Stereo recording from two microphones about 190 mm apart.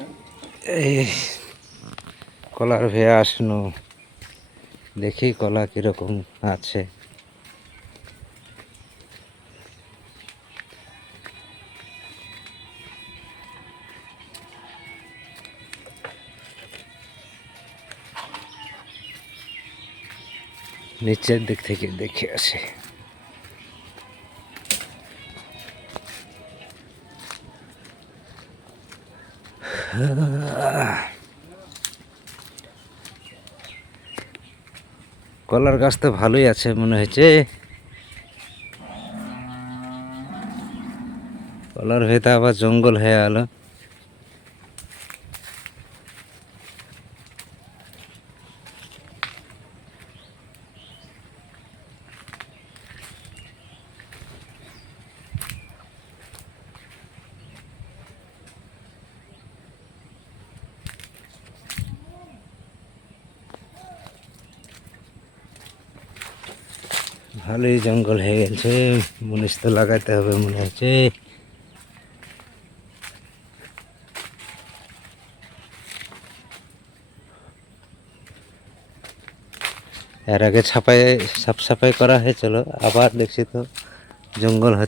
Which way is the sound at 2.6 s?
10° left (ahead or behind).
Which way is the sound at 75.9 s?
60° left (ahead or behind).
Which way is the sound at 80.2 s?
30° left (ahead or behind).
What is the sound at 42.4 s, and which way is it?
Speech, 30° left (ahead or behind).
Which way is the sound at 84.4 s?
10° right (ahead or behind).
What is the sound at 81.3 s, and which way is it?
Speech, 35° left (ahead or behind).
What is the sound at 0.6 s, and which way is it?
Speech, 5° left (ahead or behind).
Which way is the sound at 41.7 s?
35° left (ahead or behind).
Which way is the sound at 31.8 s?
20° right (ahead or behind).